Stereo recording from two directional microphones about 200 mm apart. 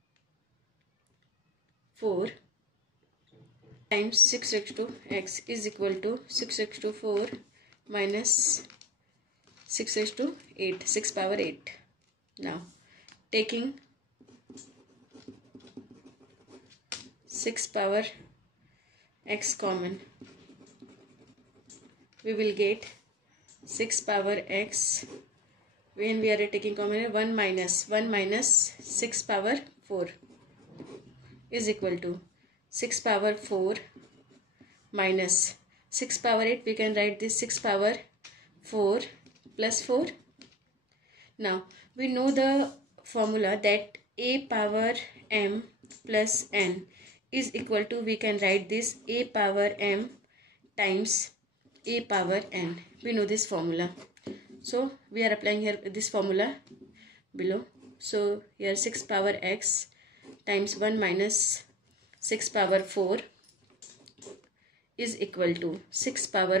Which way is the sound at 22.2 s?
55° right (ahead or behind).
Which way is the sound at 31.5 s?
50° right (ahead or behind).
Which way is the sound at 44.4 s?
55° right (ahead or behind).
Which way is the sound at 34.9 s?
50° right (ahead or behind).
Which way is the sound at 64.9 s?
50° right (ahead or behind).